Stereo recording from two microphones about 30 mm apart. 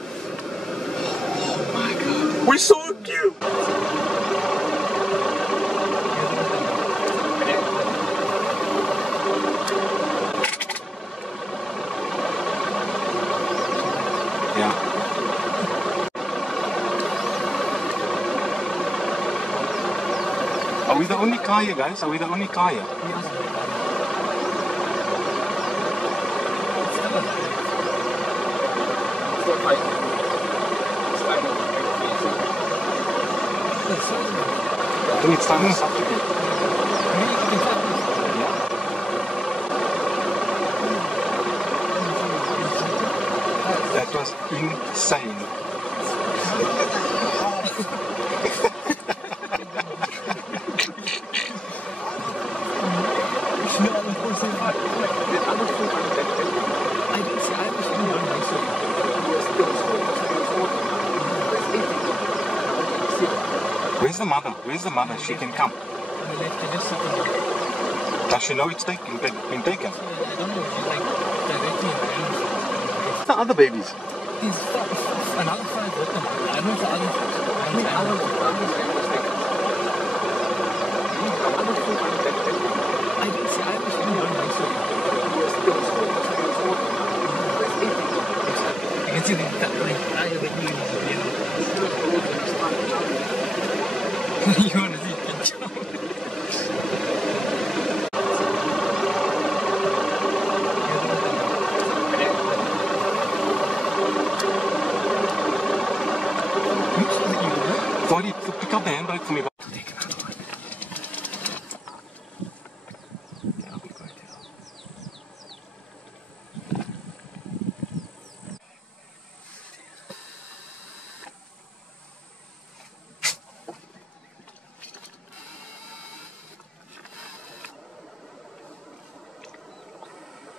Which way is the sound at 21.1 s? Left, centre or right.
Left.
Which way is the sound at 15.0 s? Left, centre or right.
Centre.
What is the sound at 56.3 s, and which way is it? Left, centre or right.
Vehicle, centre.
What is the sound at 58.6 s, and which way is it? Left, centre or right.
Vehicle, centre.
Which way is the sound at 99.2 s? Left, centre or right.
Centre.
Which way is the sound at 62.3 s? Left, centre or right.
Centre.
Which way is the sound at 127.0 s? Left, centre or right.
Left.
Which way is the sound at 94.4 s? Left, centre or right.
Left.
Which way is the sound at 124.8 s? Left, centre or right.
Left.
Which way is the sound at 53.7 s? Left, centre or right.
Left.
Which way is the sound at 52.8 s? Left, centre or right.
Centre.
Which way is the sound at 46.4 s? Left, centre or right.
Left.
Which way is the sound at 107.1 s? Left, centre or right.
Left.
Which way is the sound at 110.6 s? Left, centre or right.
Left.